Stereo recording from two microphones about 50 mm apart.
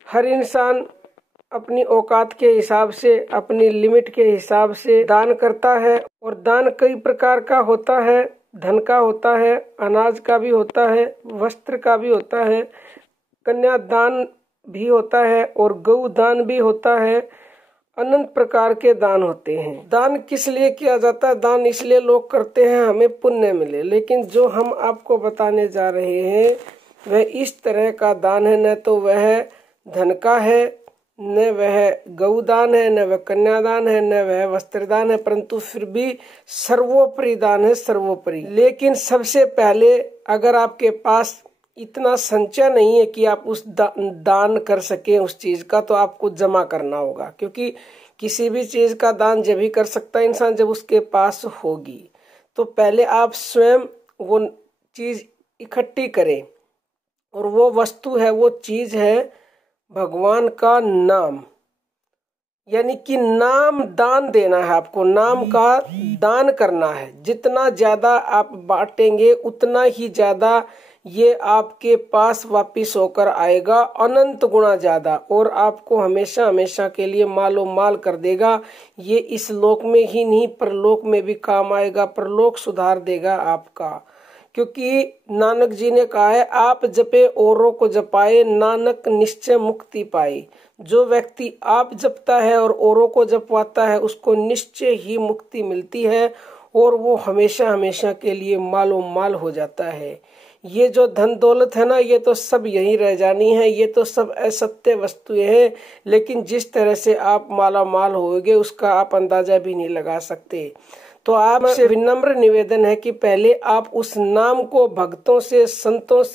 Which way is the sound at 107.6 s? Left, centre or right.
Centre.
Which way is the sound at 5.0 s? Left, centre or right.
Right.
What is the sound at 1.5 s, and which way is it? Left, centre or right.
Speech, centre.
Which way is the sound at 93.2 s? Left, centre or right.
Centre.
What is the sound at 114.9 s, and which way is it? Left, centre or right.
Speech, centre.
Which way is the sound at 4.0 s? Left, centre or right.
Right.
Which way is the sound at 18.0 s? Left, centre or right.
Right.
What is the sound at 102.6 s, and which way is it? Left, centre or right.
Speech, centre.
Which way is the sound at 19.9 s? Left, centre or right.
Centre.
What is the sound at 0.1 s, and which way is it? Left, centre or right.
Speech, right.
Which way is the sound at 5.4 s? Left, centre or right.
Right.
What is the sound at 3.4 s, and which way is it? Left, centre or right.
Speech, centre.